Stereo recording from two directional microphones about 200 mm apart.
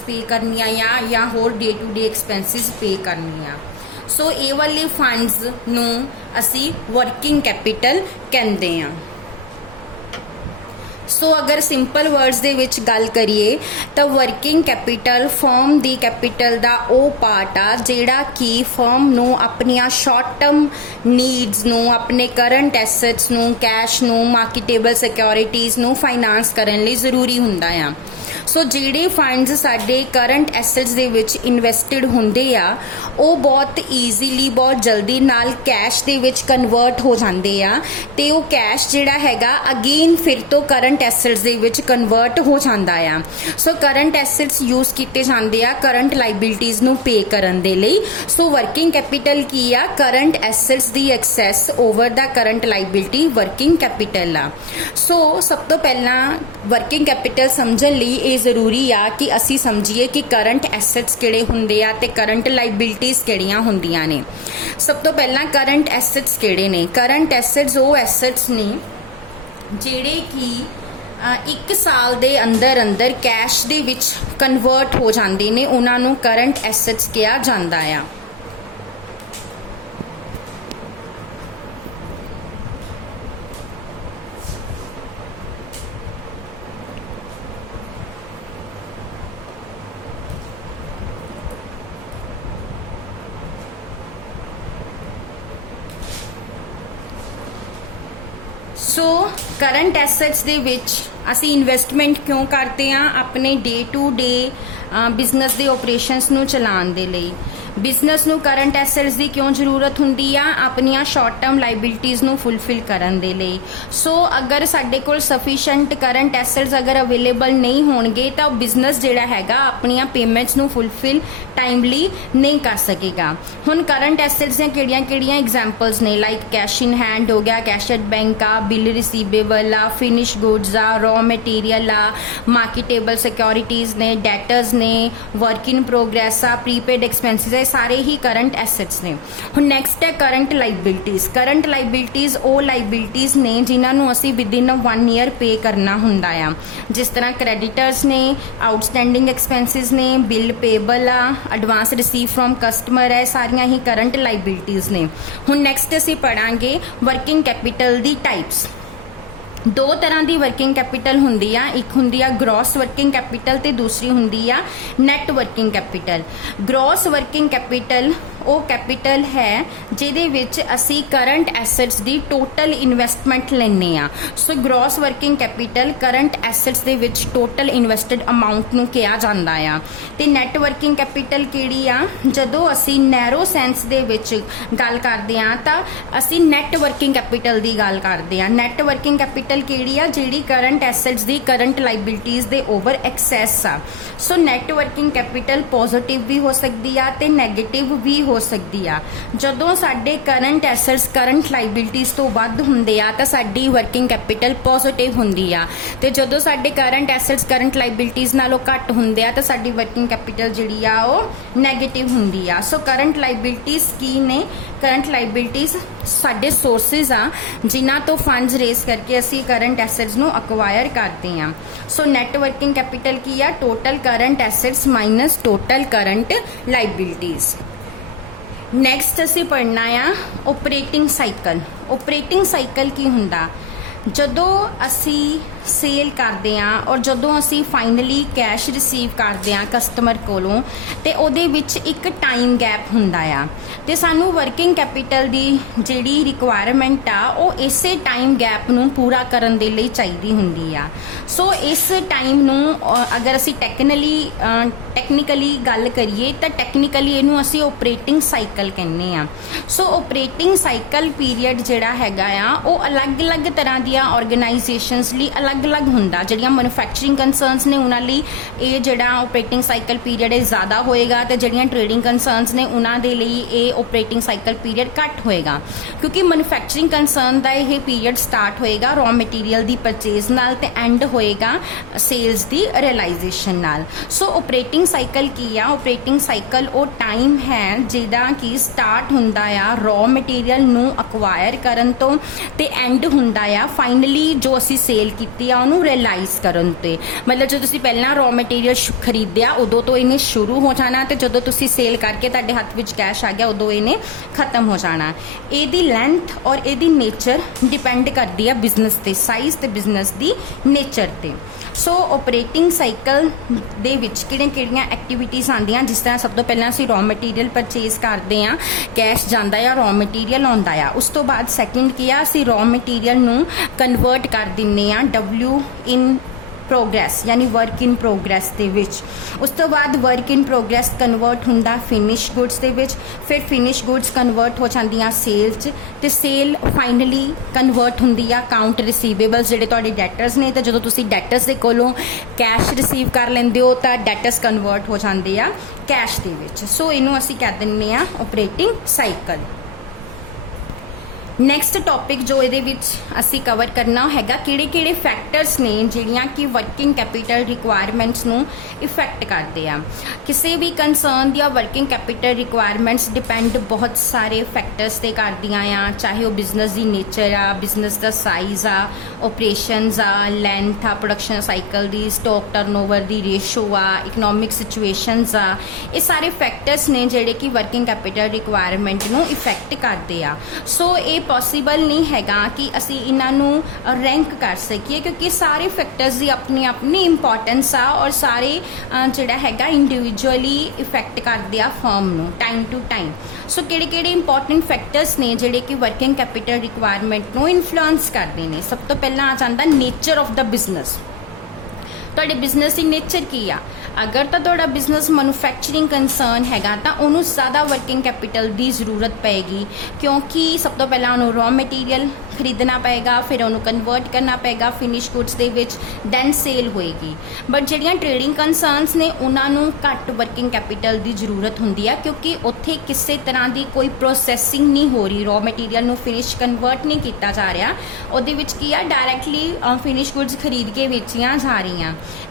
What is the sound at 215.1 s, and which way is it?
A woman's voice, 65° left (ahead or behind).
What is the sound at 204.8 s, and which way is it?
A woman's voice, 55° left (ahead or behind).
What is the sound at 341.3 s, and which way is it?
A woman's voice, 50° left (ahead or behind).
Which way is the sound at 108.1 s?
60° left (ahead or behind).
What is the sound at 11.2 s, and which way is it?
A woman's voice, 55° left (ahead or behind).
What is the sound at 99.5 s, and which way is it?
A woman's voice, 60° left (ahead or behind).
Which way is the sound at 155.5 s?
55° left (ahead or behind).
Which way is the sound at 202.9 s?
55° left (ahead or behind).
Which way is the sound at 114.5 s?
65° left (ahead or behind).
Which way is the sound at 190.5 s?
55° left (ahead or behind).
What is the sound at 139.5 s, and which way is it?
A woman's voice, 55° left (ahead or behind).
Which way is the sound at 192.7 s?
75° left (ahead or behind).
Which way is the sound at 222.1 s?
65° left (ahead or behind).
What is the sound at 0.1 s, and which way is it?
A woman's voice, 55° left (ahead or behind).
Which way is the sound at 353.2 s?
60° left (ahead or behind).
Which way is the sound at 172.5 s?
65° left (ahead or behind).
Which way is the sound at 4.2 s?
60° left (ahead or behind).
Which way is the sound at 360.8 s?
60° left (ahead or behind).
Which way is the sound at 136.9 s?
60° left (ahead or behind).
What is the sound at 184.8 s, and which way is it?
A woman's voice, 60° left (ahead or behind).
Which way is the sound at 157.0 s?
70° left (ahead or behind).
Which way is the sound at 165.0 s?
65° left (ahead or behind).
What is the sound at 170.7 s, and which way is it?
A woman's voice, 55° left (ahead or behind).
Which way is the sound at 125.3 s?
65° left (ahead or behind).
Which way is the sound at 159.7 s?
70° left (ahead or behind).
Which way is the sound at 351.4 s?
60° left (ahead or behind).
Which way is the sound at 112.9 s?
70° left (ahead or behind).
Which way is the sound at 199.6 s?
60° left (ahead or behind).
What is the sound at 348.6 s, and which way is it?
A woman's voice, 55° left (ahead or behind).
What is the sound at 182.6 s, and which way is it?
A woman's voice, 60° left (ahead or behind).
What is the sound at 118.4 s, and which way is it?
A woman's voice, 60° left (ahead or behind).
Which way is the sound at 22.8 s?
50° left (ahead or behind).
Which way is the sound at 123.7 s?
65° left (ahead or behind).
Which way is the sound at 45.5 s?
55° left (ahead or behind).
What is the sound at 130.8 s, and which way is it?
A woman's voice, 65° left (ahead or behind).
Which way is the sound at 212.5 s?
60° left (ahead or behind).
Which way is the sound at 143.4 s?
65° left (ahead or behind).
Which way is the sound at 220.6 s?
60° left (ahead or behind).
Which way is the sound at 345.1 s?
65° left (ahead or behind).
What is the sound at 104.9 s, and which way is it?
A woman's voice, 60° left (ahead or behind).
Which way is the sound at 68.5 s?
60° left (ahead or behind).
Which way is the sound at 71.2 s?
60° left (ahead or behind).